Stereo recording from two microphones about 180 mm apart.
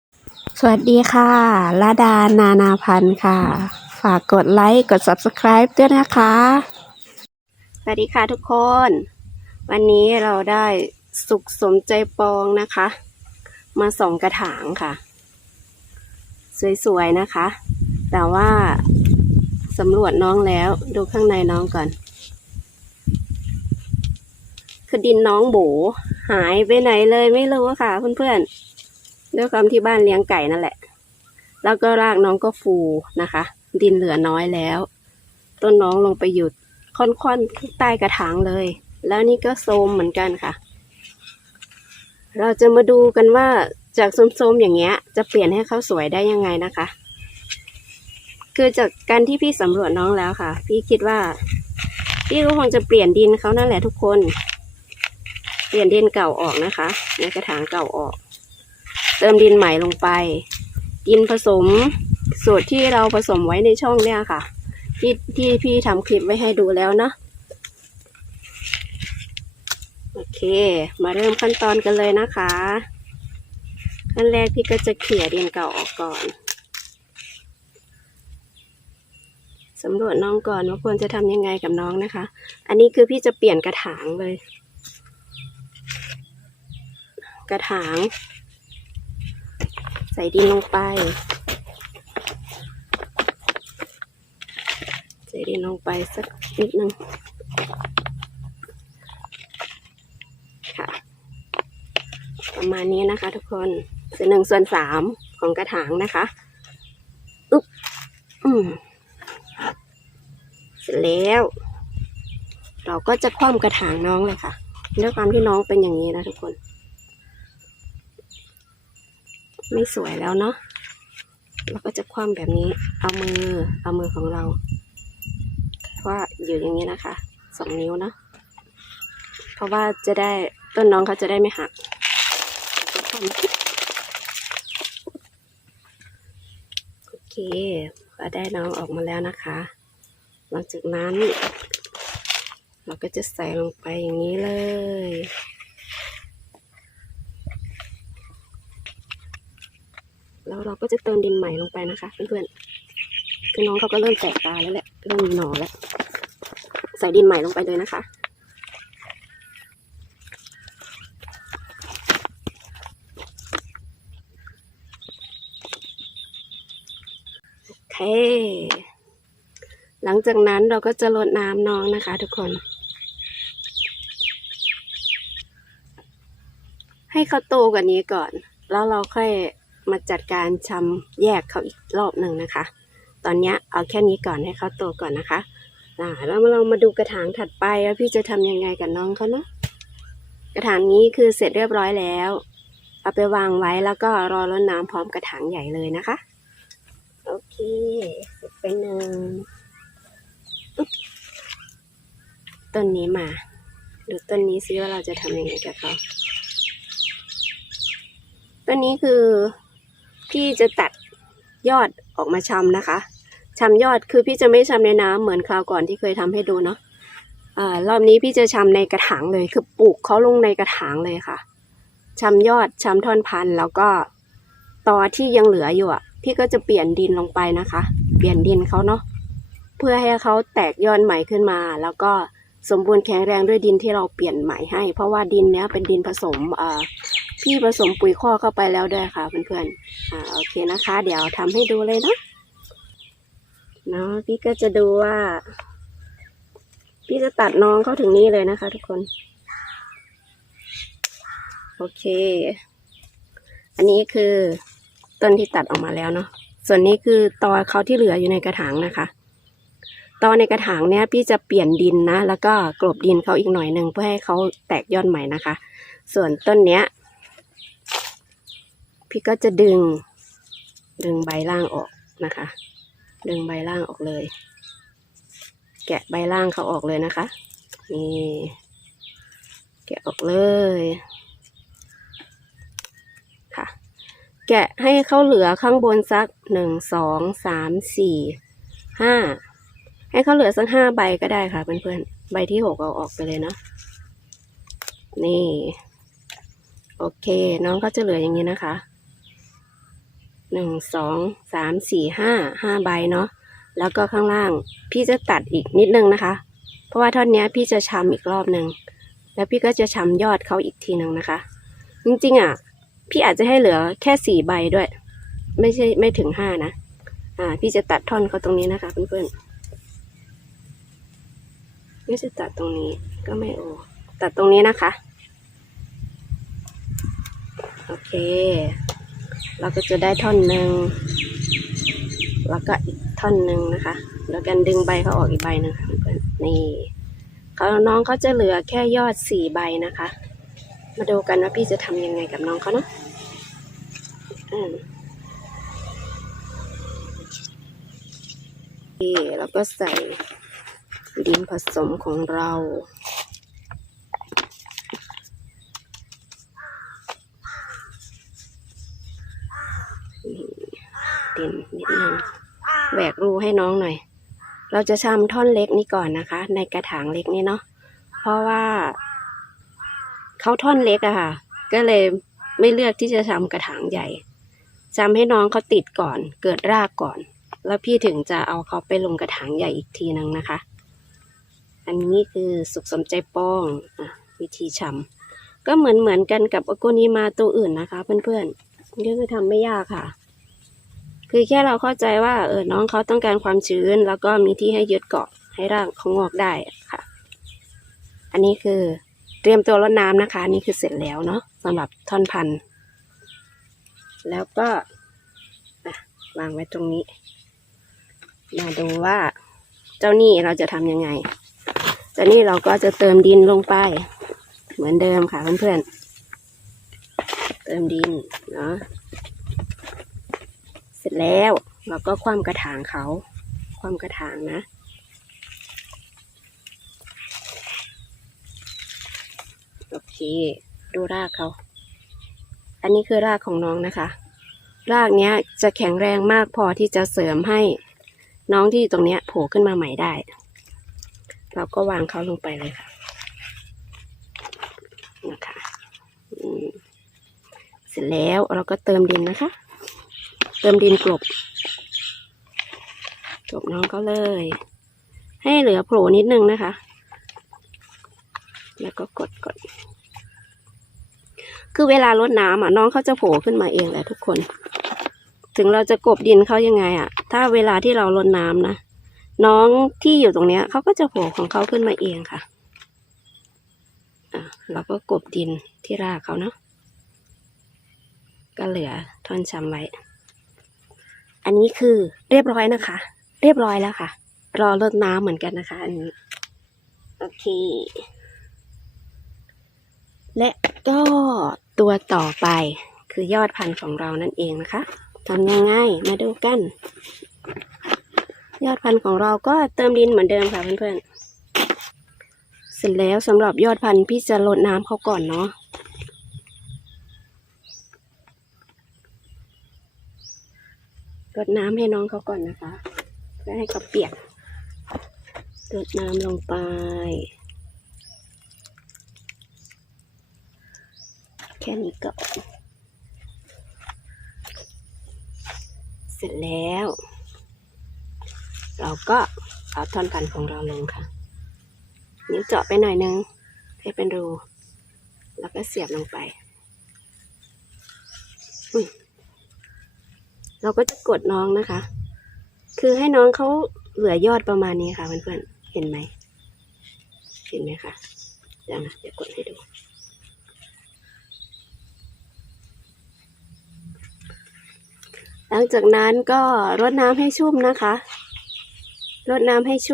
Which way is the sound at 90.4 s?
25° right (ahead or behind).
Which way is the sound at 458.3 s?
5° right (ahead or behind).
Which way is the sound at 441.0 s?
15° right (ahead or behind).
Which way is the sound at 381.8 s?
Centre (ahead or behind).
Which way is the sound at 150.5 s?
10° right (ahead or behind).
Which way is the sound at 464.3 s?
40° right (ahead or behind).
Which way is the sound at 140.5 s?
10° right (ahead or behind).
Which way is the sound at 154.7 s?
35° right (ahead or behind).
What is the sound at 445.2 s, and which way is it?
Dog, 5° right (ahead or behind).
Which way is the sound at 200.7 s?
10° left (ahead or behind).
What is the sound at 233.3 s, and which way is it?
A woman's voice, 15° right (ahead or behind).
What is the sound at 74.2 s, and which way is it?
Speech, 5° right (ahead or behind).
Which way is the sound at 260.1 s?
10° right (ahead or behind).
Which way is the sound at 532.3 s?
10° right (ahead or behind).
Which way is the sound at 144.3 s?
Centre (ahead or behind).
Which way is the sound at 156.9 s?
20° right (ahead or behind).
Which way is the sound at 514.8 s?
15° right (ahead or behind).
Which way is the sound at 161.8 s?
40° right (ahead or behind).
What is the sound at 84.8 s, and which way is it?
Bird, 10° left (ahead or behind).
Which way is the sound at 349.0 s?
20° right (ahead or behind).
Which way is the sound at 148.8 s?
5° left (ahead or behind).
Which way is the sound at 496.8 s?
40° right (ahead or behind).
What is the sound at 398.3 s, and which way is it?
Speech, 5° right (ahead or behind).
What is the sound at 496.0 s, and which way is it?
Speech, 35° right (ahead or behind).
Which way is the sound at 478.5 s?
5° right (ahead or behind).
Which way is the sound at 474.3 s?
5° right (ahead or behind).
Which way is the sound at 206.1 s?
60° right (ahead or behind).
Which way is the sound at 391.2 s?
5° right (ahead or behind).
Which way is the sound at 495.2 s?
25° right (ahead or behind).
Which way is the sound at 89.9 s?
20° right (ahead or behind).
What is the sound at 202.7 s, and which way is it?
Speech, 10° right (ahead or behind).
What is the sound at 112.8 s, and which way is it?
Speech, 10° right (ahead or behind).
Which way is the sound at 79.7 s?
5° right (ahead or behind).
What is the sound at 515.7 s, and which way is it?
Speech, 5° left (ahead or behind).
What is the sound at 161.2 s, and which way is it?
Chicken, 35° right (ahead or behind).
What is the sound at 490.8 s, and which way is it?
Speech, 40° right (ahead or behind).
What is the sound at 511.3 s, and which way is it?
Speech, centre (ahead or behind).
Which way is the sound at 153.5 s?
10° right (ahead or behind).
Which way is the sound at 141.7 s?
15° left (ahead or behind).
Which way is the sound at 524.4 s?
25° right (ahead or behind).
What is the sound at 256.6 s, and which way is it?
Speech, 10° right (ahead or behind).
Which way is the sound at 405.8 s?
Centre (ahead or behind).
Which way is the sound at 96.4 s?
35° right (ahead or behind).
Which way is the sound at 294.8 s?
10° right (ahead or behind).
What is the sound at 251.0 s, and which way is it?
Crow, 5° left (ahead or behind).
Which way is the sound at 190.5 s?
10° right (ahead or behind).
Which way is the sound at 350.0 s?
40° right (ahead or behind).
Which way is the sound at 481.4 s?
10° right (ahead or behind).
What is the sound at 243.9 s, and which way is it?
A woman's voice, 10° right (ahead or behind).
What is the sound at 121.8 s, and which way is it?
Speech, 10° right (ahead or behind).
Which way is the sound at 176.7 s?
10° right (ahead or behind).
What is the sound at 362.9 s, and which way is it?
Speech, 5° right (ahead or behind).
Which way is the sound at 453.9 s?
10° right (ahead or behind).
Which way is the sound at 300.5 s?
5° right (ahead or behind).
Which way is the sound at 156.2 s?
45° right (ahead or behind).